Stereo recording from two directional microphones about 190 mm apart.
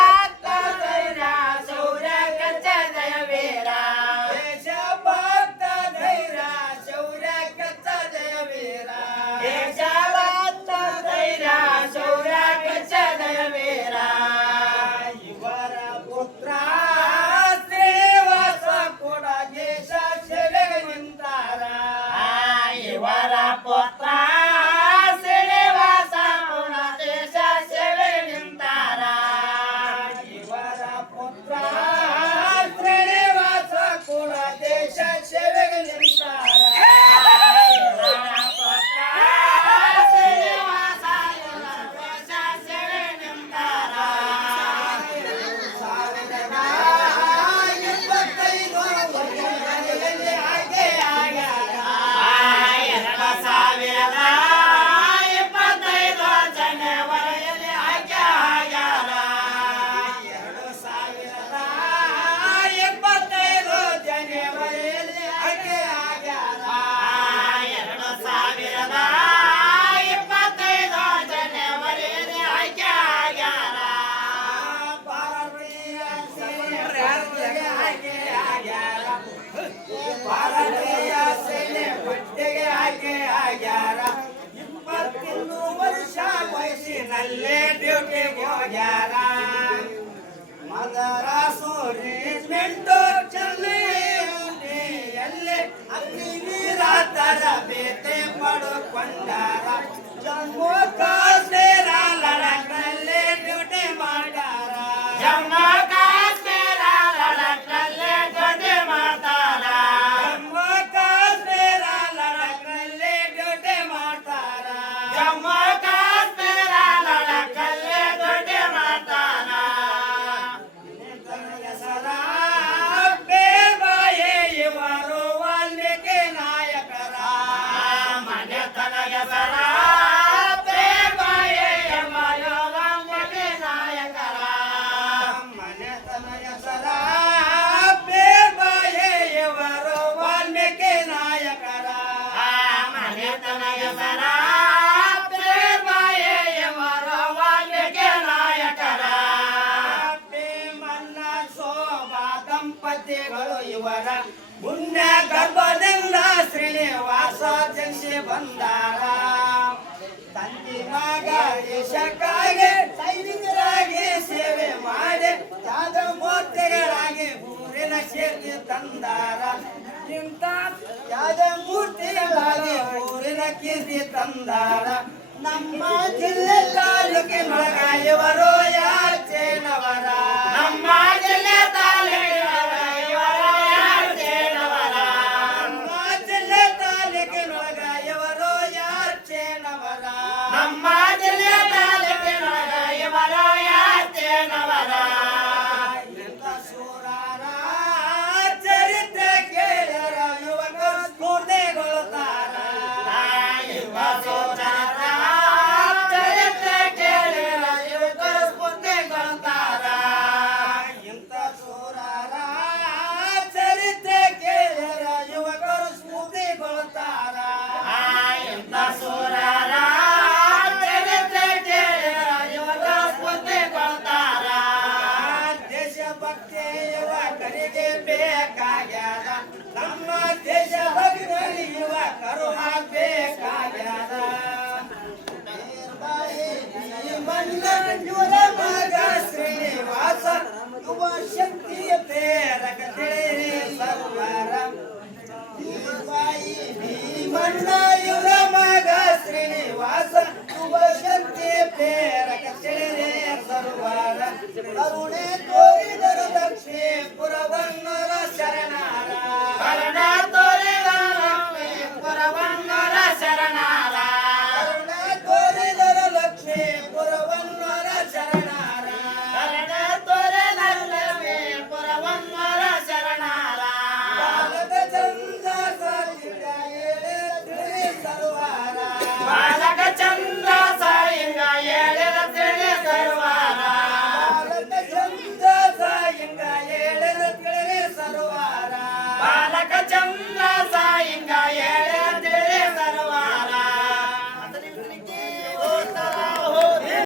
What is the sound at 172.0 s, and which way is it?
Speech, 15° right (ahead or behind).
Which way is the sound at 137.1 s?
15° right (ahead or behind).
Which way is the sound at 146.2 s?
5° right (ahead or behind).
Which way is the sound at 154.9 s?
15° right (ahead or behind).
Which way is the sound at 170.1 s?
10° right (ahead or behind).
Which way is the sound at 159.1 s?
15° right (ahead or behind).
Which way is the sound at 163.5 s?
10° right (ahead or behind).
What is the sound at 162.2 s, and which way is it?
Female singing, 15° right (ahead or behind).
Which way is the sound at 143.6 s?
Centre (ahead or behind).